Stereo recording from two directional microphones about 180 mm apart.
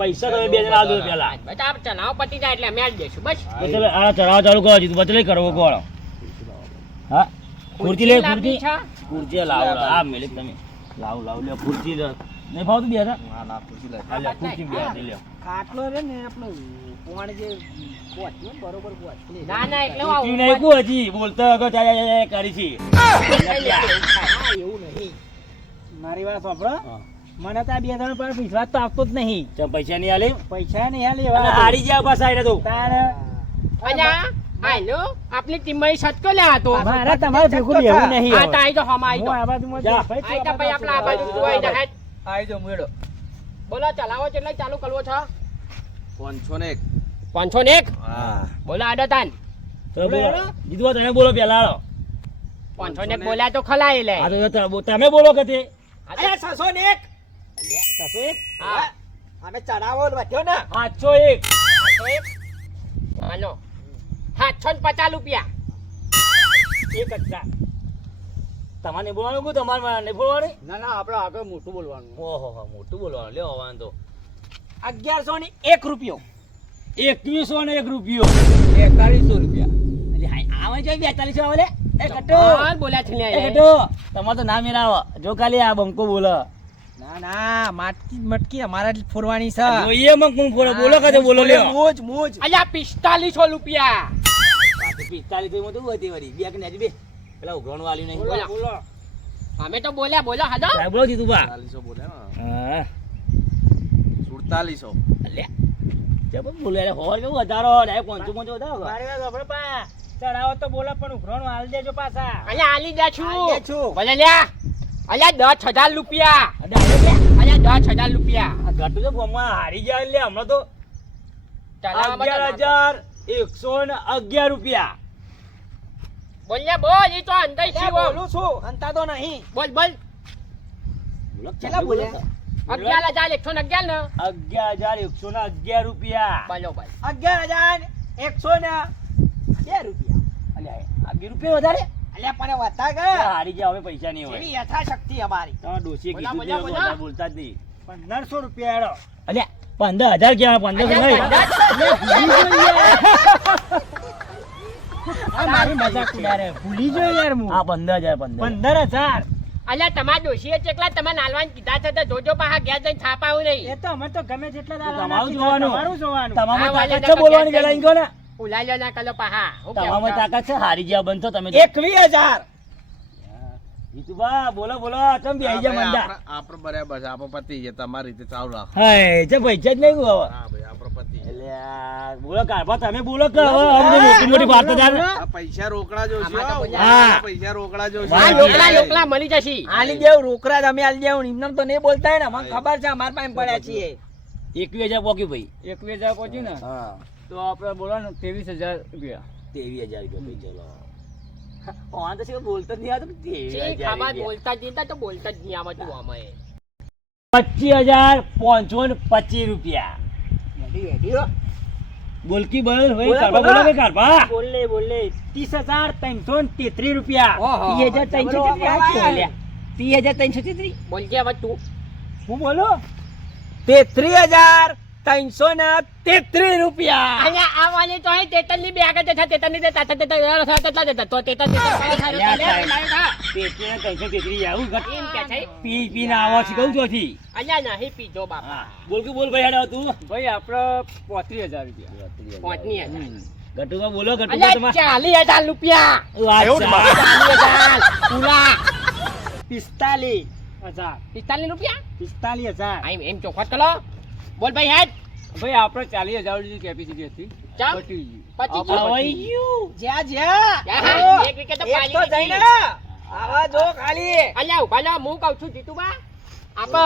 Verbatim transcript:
પૈસા તમે બે જણા આલો પેલા બેટા ચલાવ પટી જાય એટલે અમે આજ દેશું બસ એટલે આ ચલાવ ચાલુ કરો તું બચલે કરવો કોળો હા ખુરચી લે ખુરચી ખુરચી લાવો આ મેલે તમે લાવ લાવ લે ખુરચી લે નહીં ભાવ તું બે ના ના ખુરચી લે આ ખુરચી બે દે લે ખાટલો રે ને આપણો કોણ જે પોચ્યો બરોબર પોચ ના ના એટલે આવું નહીં કો હજી બોલતો કે ચાય કરી છે એવું નહીં મારી વાત સાંભળો મને તો આ બે જણ પર વિશ્વાસ તો આવતો જ નહીં તો પૈસા નહીં આલે પૈસા નહીં આલે હારી જાય પાછા આઈને તો તાર અજા આનો આપની ટીમમાં સટકો લે આતો મારા તમારે ભેગું લેવું નહીં આ તાઈ તો હમ આઈ તો આ બાજુમાં જા આઈ તો ભાઈ આપલા આ બાજુ જોઈ જાય આઈ જો મેડો બોલો ચલાવો કેટલા ચાલુ કરવો છો પાંચસો ને એક પાંચસો ને એક હા બોલો આડતાન તો બોલો જીતવા તમે બોલો પેલા આલો પાંચસો ને એક બોલ્યા તો ખલાઈ લે આ તો તમે બોલો કે તે અરે છસો ને એક છસો એક હા અમે ચડાવો વધ્યો ને સાતસો એક સાતસો એક હાલો સાતસો પચાસ રૂપિયા એક હજાર તમારે બોલવાનું કે તમારે નહીં બોલવાનું ના ના આપણે આગળ મોટું બોલવાનું ઓહો હો મોટું બોલવાનું લ્યો વાંધો અગિયારસો ને એક રૂપિયો એકવીસો ને એક રૂપિયો એકતાલીસો રૂપિયા એટલે આવે છે બેતાલીસો આવે એ કટો બોલ્યા છે એ કટો તમાર તો ના મેરાવો જો ખાલી આ બંકો બોલો ના ના માટકી મટકી અમારા ફોરવાની છે જોઈએ મં કોણ ફોરો બોલો કે બોલો લ્યો મોજ મોજ અલ્યા પિસ્તાલીસો રૂપિયા બાકી પિસ્તાલીસો માં તો હતી વરી બે કે ને બે પેલા ઉઘરણો વાલી નહીં બોલો બોલો અમે તો બોલ્યા બોલો હાજો સાહેબ બોલો જીતુ બા ચાલીસો બોલ્યા હા સુડતાલીસો અલ્યા જબ બોલે રે હોર કેવું વધારો ડાય પાંચસો પાંચસો વધારો મારી વાત આપણે પા ચડાવો તો બોલો પણ ઉઘરણો હાલ દેજો પાછા અલ્યા હાલી જા છું હાલ દે છું બોલે લ્યા અલ્યા દસ હજાર રૂપિયા અલ્યા દસ હજાર રૂપિયા આ ઘટુ તો ફોર્મમાં હારી જાય લે હમણાં તો અગિયાર હજાર એકસો ને અગિયાર રૂપિયા બોલ્યા બોલ ઈ તો અંતઈ છે બોલું છું અંતા તો નહીં બોલ બોલ બોલ કેટલા બોલે અગિયાર હજાર એકસો ને અગિયાર ને અગિયાર હજાર એકસો ને અગિયાર રૂપિયા બોલો ભાઈ અગિયાર હજાર એકસો ને બે રૂપિયા અલ્યા અગિયાર રૂપિયા વધારે અલ્યા પણ વતા કે હારી ગયા હવે પૈસા નહીં હોય એવી યથાશક્તિ અમારી તો ડોસી કીધું તે બધા બોલતા જ નહીં પંદરસો રૂપિયા એડો અલ્યા પંદર હજાર કે પંદરસો નહીં આ મારી મજાક ઉડારે ભૂલી જો યાર હું આ પંદર હજાર પંદર હજાર અલ્યા તમાર ડોસીએ ચેકલા તમે નાલવાન કીધા છે તો જોજો પાહા ગયા જઈને છાપાવું નહીં એ તો અમે તો ગમે જેટલા તમારું જોવાનું તમારું જોવાનું તમારું તાકાત છે બોલવાની પેલા ઇંગો ને ઉલાલ્યો ના કલો પાહા તમારી તાકાત છે હારી ગયા બનતો તમે એકવીસ હજાર જીતુબા બોલો બોલો તમે બેહી જા મંડા આપરો બરાબર છે આપો પતિ છે તમારી રીતે ચાલુ રાખો હે જે પૈસા જ નહીં હવે હા ભાઈ આપરો પતિ એટલે બોલો કારબા તમે બોલો કે હવે અમને મોટી મોટી વાત જાણ પૈસા રોકડા જો છે હા પૈસા રોકડા જો છે હા રોકડા રોકડા મળી જશે આલી દેવ રોકડા અમે આલી દેવ ઇમનામ તો નહીં બોલતા ને મને ખબર છે અમાર પાસે પડ્યા છીએ એકવીસ હજાર પોક્યું ભાઈ એકવીસ હજાર પોક્યું ને હા તો આપણે બોલો ને ત્રેવીસ હજાર રૂપિયા ત્રેવીસ હજાર રૂપિયા ચલો ઓન તો બોલતા જ નહીં આવતું બોલતા જ નહીં તો બોલતા જ નહીં આવતું અમે પચીસ હજાર પાંચસો ને પચીસ રૂપિયા બોલકી બોલ ભાઈ કારબા બોલો કે કારબા બોલ લે બોલ લે ત્રીસ હજાર ત્રણસો ને તેત્રીસ રૂપિયા ત્રીસ હજાર ત્રણસો તેત્રીસ ત્રીસ હજાર ત્રણસો તેત્રીસ બોલ કે હવે તું હું બોલો તેત્રીસ હજાર ત્રણસો ને તેત્રીસ રૂપિયા અહીંયા આવવાની તો અહીં તેતલ ની બે આગળ જતા તેતલ ની દેતા તેતલ તેતલા દેતા તો તેતલ ત્રણસો તેત્રીસ આવું ઘટ એમ કે છે પી પી ના આવો છે કહું ચોથી અહીંયા નહીં પીજો બાપા બોલ કે બોલ ભાઈ હાડા તું ભાઈ આપણે પાંત્રીસ હજાર રૂપિયા પાંત્રીસ હજાર ગટુમાં બોલો ગટુમાં તમારે ચાલીસ હજાર રૂપિયા ચાલીસ હજાર પૂરા પિસ્તાલીસ હજાર પિસ્તાલીસ રૂપિયા પિસ્તાલીસ હજાર એમ એમ ચોખવટ કરો બોલ ભાઈ હેડ ભાઈ આપણે ચાલીસ હજાર ની કેપેસિટી હતી પટી પટી ગયું જ્યા જ્યા એક વિકેટ તો પાલી તો જઈને આવા જો ખાલી અલ્યા ઉભા લો હું કહું છું જીતુબા આપ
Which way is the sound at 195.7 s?
40° right (ahead or behind).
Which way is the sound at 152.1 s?
25° right (ahead or behind).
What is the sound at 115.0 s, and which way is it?
A man's voice, 15° left (ahead or behind).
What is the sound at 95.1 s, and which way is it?
Speech, 25° left (ahead or behind).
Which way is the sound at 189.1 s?
Centre (ahead or behind).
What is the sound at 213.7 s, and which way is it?
Speech, 55° left (ahead or behind).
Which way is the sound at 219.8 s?
70° left (ahead or behind).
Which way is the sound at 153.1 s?
20° right (ahead or behind).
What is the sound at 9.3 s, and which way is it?
Speech, 30° left (ahead or behind).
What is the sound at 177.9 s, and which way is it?
A man's voice, 5° left (ahead or behind).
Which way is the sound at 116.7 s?
Centre (ahead or behind).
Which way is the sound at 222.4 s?
15° left (ahead or behind).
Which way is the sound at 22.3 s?
40° left (ahead or behind).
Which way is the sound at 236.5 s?
50° left (ahead or behind).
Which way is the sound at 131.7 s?
5° left (ahead or behind).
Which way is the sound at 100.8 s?
70° left (ahead or behind).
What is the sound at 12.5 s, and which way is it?
Speech, 30° left (ahead or behind).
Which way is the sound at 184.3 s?
40° left (ahead or behind).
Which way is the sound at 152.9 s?
40° right (ahead or behind).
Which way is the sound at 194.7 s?
30° left (ahead or behind).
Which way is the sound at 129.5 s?
10° left (ahead or behind).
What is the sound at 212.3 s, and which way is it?
Speech, 60° left (ahead or behind).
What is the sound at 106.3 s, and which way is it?
Speech, 50° left (ahead or behind).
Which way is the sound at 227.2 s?
30° left (ahead or behind).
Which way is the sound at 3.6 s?
45° left (ahead or behind).